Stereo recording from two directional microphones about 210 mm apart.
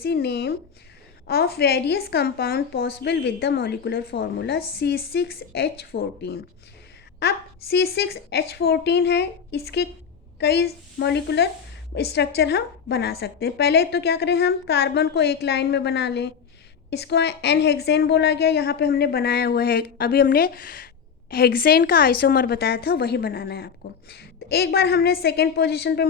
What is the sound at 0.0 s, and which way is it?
A woman's voice, 50° left (ahead or behind).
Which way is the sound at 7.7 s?
50° left (ahead or behind).